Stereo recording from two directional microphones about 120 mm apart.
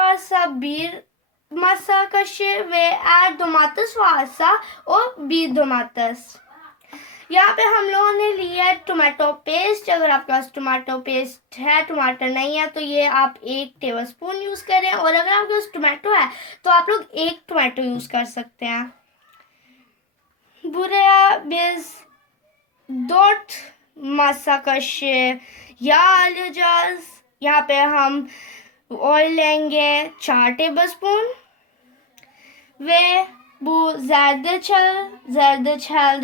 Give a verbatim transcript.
varsa bir masa kaşığı ve eğer domates varsa o bir domates. यहाँ पे हम लोगों ने लिया है टोमेटो पेस्ट। अगर आपके पास टोमेटो पेस्ट है, टमाटर नहीं है, तो ये आप एक टेबलस्पून यूज़ करें, और अगर आपके पास टोमेटो है तो आप लोग एक टोमेटो यूज़ कर सकते हैं. Buraya biz dört masa kaşığı yağ alacağız. यहाँ पे हम ऑयल लेंगे चार tablespoon ve bu zerdeçal, zerdeçal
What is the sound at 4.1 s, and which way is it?
A woman's voice, 50° left (ahead or behind).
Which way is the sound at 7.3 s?
65° left (ahead or behind).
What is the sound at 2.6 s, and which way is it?
A woman's voice, 45° left (ahead or behind).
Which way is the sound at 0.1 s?
60° left (ahead or behind).